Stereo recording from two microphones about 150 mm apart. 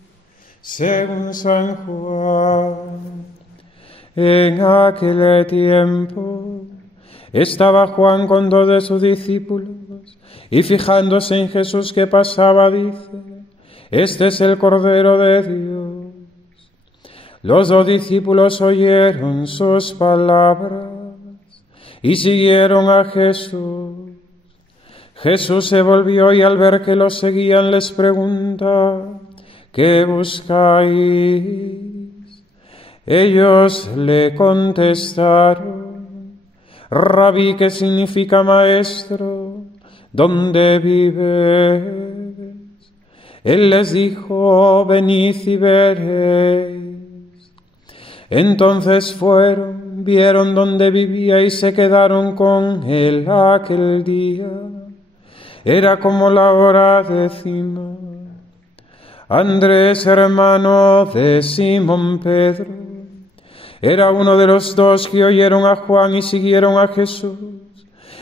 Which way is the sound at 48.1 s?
35° left (ahead or behind).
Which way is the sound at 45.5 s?
35° left (ahead or behind).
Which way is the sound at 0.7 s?
60° left (ahead or behind).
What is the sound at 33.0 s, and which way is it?
A man's voice, 35° left (ahead or behind).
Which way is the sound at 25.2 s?
35° left (ahead or behind).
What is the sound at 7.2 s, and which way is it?
A man's voice, 35° left (ahead or behind).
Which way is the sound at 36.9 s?
35° left (ahead or behind).